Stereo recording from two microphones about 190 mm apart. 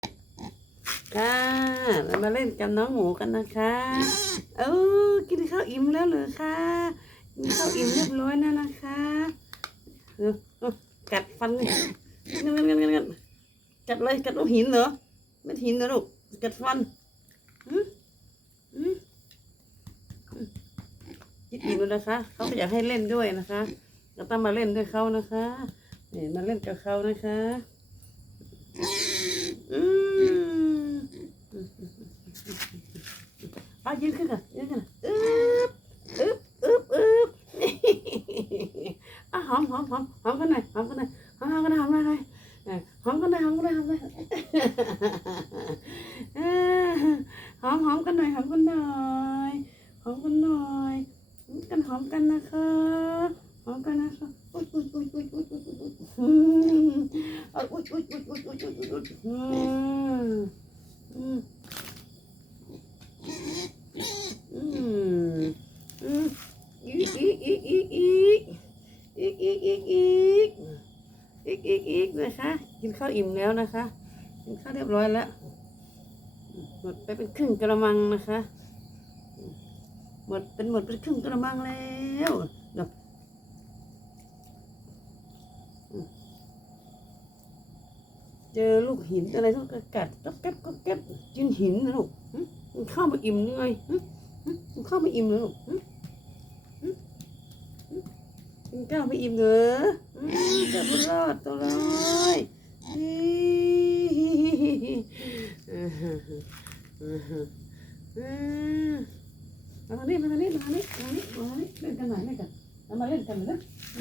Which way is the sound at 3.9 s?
15° right (ahead or behind).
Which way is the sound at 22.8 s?
5° left (ahead or behind).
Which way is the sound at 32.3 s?
15° left (ahead or behind).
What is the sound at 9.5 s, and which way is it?
Finger snapping, 15° right (ahead or behind).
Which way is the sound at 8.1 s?
5° left (ahead or behind).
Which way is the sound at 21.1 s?
Centre (ahead or behind).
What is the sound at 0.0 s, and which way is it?
Dog, 15° right (ahead or behind).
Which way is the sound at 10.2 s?
10° left (ahead or behind).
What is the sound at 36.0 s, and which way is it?
Whimper, 5° left (ahead or behind).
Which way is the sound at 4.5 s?
Centre (ahead or behind).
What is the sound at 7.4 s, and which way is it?
Speech, 15° right (ahead or behind).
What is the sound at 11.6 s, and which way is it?
Speech, 15° right (ahead or behind).